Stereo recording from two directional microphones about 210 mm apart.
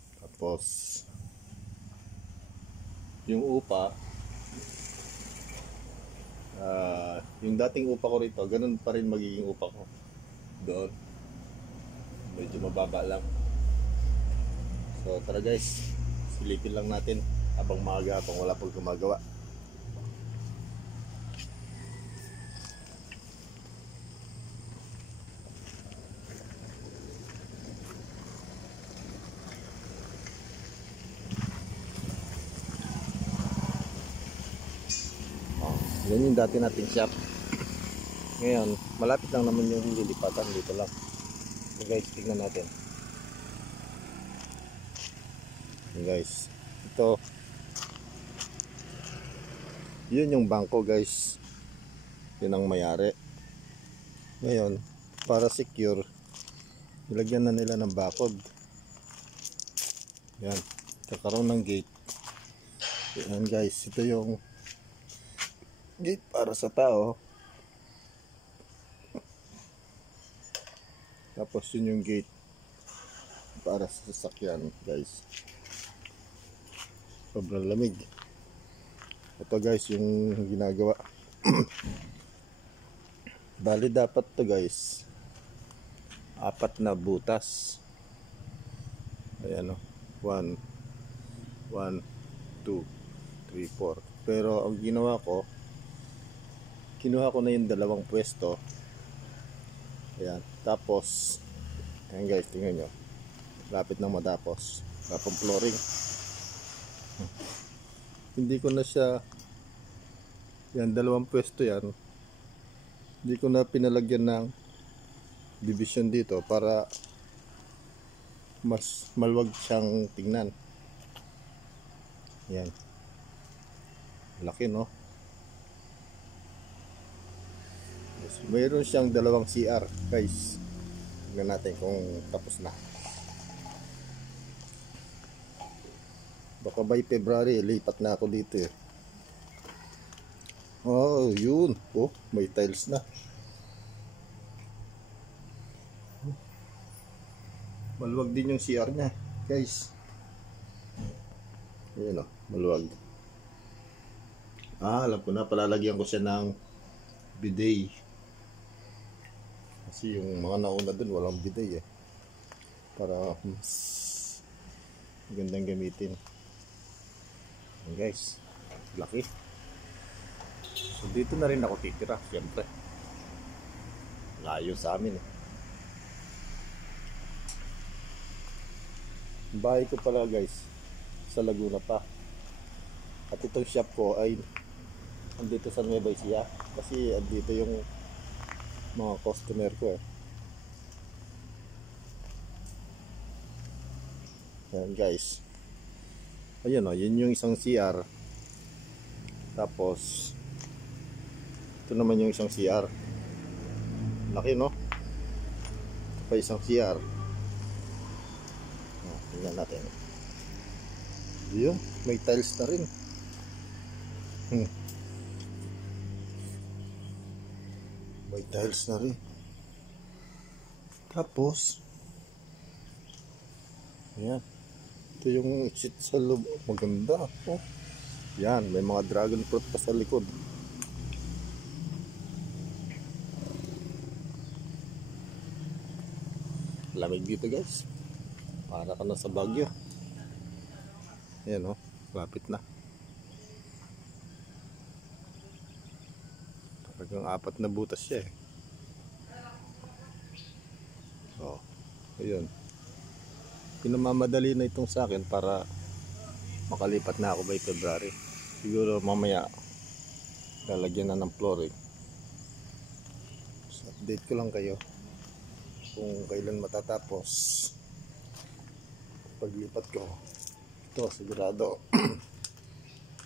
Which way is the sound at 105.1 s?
15° right (ahead or behind).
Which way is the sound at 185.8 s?
30° right (ahead or behind).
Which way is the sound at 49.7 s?
5° right (ahead or behind).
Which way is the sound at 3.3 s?
25° right (ahead or behind).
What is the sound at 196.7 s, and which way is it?
Speech, 15° right (ahead or behind).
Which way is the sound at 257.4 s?
45° right (ahead or behind).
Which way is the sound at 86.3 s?
10° right (ahead or behind).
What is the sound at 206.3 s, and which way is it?
Speech, centre (ahead or behind).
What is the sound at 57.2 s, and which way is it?
Speech, 15° right (ahead or behind).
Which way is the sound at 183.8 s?
15° right (ahead or behind).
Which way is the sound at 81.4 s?
15° right (ahead or behind).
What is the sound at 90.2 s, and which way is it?
Speech, 10° right (ahead or behind).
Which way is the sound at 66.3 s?
15° right (ahead or behind).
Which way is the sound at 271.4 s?
10° right (ahead or behind).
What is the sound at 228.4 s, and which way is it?
Speech, 15° right (ahead or behind).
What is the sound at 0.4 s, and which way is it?
Speech, 15° right (ahead or behind).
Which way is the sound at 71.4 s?
20° right (ahead or behind).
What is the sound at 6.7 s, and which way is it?
Speech, 25° right (ahead or behind).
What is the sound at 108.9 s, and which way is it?
Speech, 20° right (ahead or behind).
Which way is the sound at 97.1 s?
25° right (ahead or behind).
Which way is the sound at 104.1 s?
35° right (ahead or behind).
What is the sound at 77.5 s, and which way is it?
Speech, centre (ahead or behind).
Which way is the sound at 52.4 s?
25° right (ahead or behind).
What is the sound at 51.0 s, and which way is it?
Speech, 25° right (ahead or behind).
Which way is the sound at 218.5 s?
15° right (ahead or behind).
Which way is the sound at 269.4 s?
15° right (ahead or behind).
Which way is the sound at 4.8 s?
50° right (ahead or behind).